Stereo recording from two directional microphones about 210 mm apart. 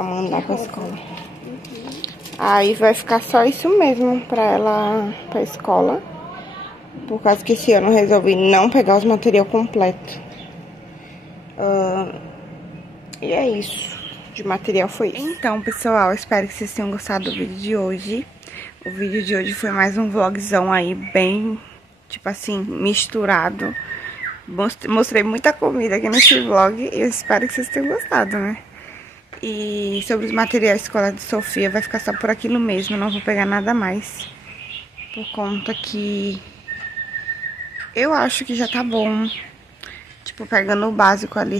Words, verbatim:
mandar pra escola. Aí vai ficar só isso mesmo pra ela pra escola. Por causa que esse ano eu resolvi não pegar os material completo. Uh, e é isso. De material foi isso. Então, pessoal, espero que vocês tenham gostado do vídeo de hoje. O vídeo de hoje foi mais um vlogzão aí, bem, tipo assim, misturado. Mostrei muita comida aqui nesse vlog e eu espero que vocês tenham gostado, né? E sobre os materiais escolar de Sofia, vai ficar só por aquilo mesmo, não vou pegar nada mais. Por conta que eu acho que já tá bom. Tipo, pegando o básico ali,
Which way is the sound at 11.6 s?
45° left (ahead or behind).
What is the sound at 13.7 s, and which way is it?
Speech, 15° left (ahead or behind).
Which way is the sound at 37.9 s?
10° left (ahead or behind).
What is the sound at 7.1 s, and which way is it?
A woman's voice, 35° left (ahead or behind).